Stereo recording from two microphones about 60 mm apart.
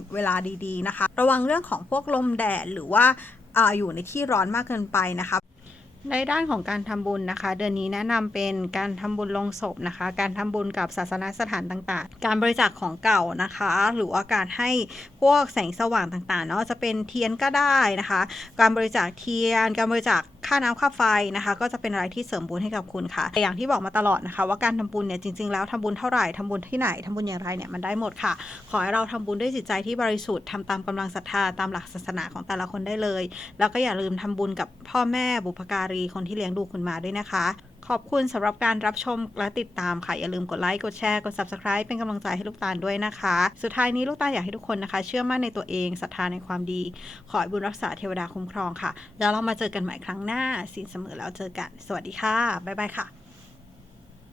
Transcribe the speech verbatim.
เวลาดีๆนะคะระวังเรื่องของพวกลมแดดหรือว่า อ, อยู่ในที่ร้อนมากเกินไปนะคะในด้านของการทำบุญนะคะเดือนนี้แนะนำเป็นการทำบุญลงศพนะคะการทำบุญกับศาสนสถานต่างๆการบริจาคของเก่านะคะหรือว่าการให้พวกแสงสว่างต่างๆเนาะจะเป็นเทียนก็ได้นะคะการบริจาคเทียนการบริจาคค่าน้ำค่าไฟนะคะก็จะเป็นอะไรที่เสริมบุญให้กับคุณค่ะอย่างที่บอกมาตลอดนะคะว่าการทำบุญเนี่ยจริงๆแล้วทำบุญเท่าไหร่ทำบุญที่ไหนทำบุญอย่างไรเนี่ยมันได้หมดค่ะขอให้เราทำบุญด้วยจิตใจที่บริสุทธิ์ทำตามกำลังศรัทธาตามหลักศาสนาของแต่ละคนได้เลยแล้วก็อย่าลืมทำบุญกับพ่อแม่บุพการีคนที่เลี้ยงดูคุณมาด้วยนะคะขอบคุณสำหรับการรับชมและติดตามค่ะอย่าลืมกดไลค์กดแชร์กด ซับสไครบ์ เป็นกำลังใจให้ลูกตาลด้วยนะคะสุดท้ายนี้ลูกตาลอยากให้ทุกคนนะคะเชื่อมั่นในตัวเองศรัทธาในความดีขอให้บุญรักษาเทวดาคุ้มครองค่ะแล้วเรามาเจอกันใหม่ครั้งหน้าศีลเสมอแล้วเจอกันสวัสดีค่ะบ๊ายบายค่ะ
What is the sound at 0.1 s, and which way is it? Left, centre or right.
A woman's voice, left.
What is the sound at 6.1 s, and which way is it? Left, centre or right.
A woman's voice, centre.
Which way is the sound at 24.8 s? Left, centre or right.
Centre.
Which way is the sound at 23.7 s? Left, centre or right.
Centre.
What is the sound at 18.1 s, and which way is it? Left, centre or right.
Speech, centre.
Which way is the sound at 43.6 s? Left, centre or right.
Right.